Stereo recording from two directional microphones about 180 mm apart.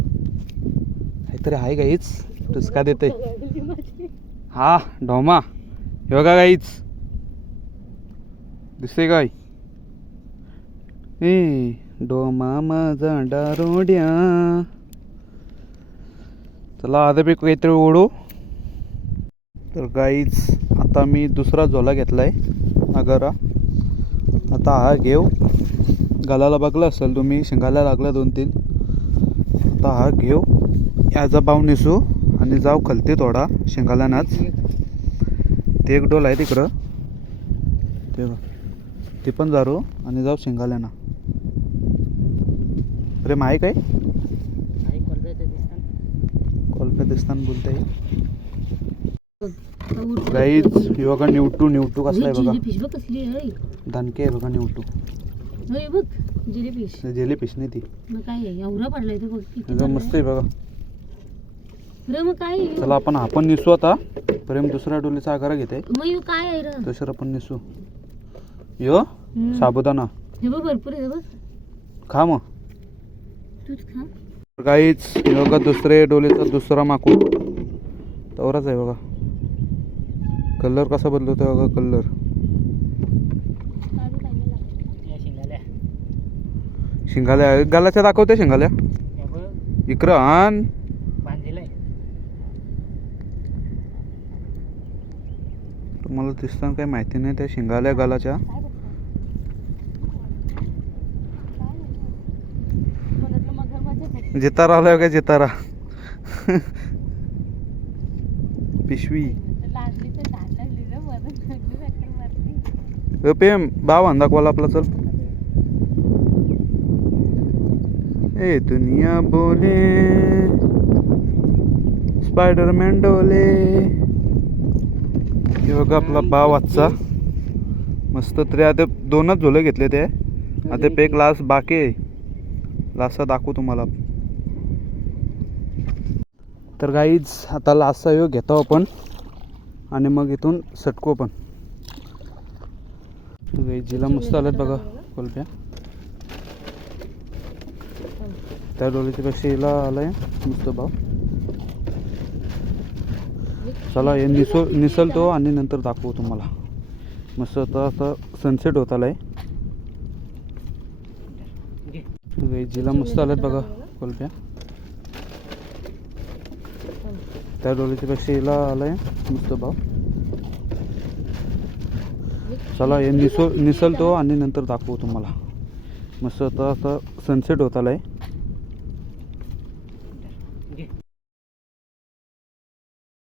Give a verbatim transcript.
काहीतरी आहे गाईच, टुचका देते. हा ढोमा हे बघा गाईच, दिसते काय? ए डोमा माझा डारोड्या. चला आता बी काहीतरी ओढू. तर गाईच आता मी दुसरा झोला घेतला आहे अगरा. आता हा घेऊ, गालाला बघला असेल तुम्ही, शिंगाला लागला दोन तीन. आता हा घेऊ, याचा बाव निसू आणि जाऊ खालती थोडा शिंगाला नाच. ते एक डोल आहे तिकडं, ते ते पण जारू आणि जाऊ शिंगाला ना. अरे माही काय कोलप्या दिसताना बोलताय गाईच. हे बघा निवटू, निवटू कसला आहे बघा, दानके आहे बघा निवटू. जेलीफिश नाही ती, मस्त आहे बघा. चला आपण आपण निसू आता. प्रेम दुसऱ्या डोलीचा आकार घेते, तसं आपण निसू. यो साबुदाणा भरपूर खा मग गाईच. हे बघा दुसरे डोलीचा दुसरा माकूड तवराच आहे बघा. कलर कसा बदलतोय बघा, कलर. शिंगाल्या गालाच्या दाखवते, शिंगाल्या इकडं आण. तुम्हाला दिसताना काही माहिती नाही त्या शिंगाल्या गालाच्या. जितारा आलाय काय, जितारा. पिशवी पेम बाव अंदा कॉल आपला. चल ए दुनिया बोले स्पायडरमॅन डोले. हे बघा आपला बाव आजचा मस्त. तरी आता दोनच झोले घेतले ते, आता पे एक लास्ट बाकी आहे. लास्टचा दाखवू तुम्हाला. तर गाईज आता लास्टचा योग घेतो आपण आणि मग इथून सटको पण. जिला मस्त आल्यात बघा कोलप्या. त्या डोलीच्या पेक्षा हिला आलाय मस्त भाव. चला हे निसो निसलतो आणि नंतर दाखवू तुम्हाला. मस्त आता आता सनसेट होत आलाय. जिला मस्त आल्यात बघा कोलप्या. त्या डोलीच्या पेक्षा हिला आलाय मस्त भाव. चला हे निसो निसलतो आणि नंतर दाखवू तुम्हाला. मस्त आता आता सनसेट होत आलाय.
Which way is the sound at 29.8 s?
20° left (ahead or behind).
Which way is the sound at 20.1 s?
15° left (ahead or behind).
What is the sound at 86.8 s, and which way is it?
Speech, 15° left (ahead or behind).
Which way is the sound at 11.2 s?
10° left (ahead or behind).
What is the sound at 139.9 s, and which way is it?
Speech, 15° left (ahead or behind).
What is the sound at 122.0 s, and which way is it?
Speech, 5° left (ahead or behind).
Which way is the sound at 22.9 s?
10° left (ahead or behind).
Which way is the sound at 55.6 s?
15° right (ahead or behind).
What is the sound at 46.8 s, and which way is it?
Speech, 10° left (ahead or behind).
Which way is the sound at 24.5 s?
15° left (ahead or behind).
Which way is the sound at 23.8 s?
20° left (ahead or behind).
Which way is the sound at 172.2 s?
15° left (ahead or behind).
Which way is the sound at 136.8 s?
10° left (ahead or behind).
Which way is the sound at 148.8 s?
10° left (ahead or behind).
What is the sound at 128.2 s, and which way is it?
Speech, 10° left (ahead or behind).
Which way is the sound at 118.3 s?
10° left (ahead or behind).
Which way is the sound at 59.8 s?
15° left (ahead or behind).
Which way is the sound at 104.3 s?
Centre (ahead or behind).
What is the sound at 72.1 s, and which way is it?
Speech, 10° left (ahead or behind).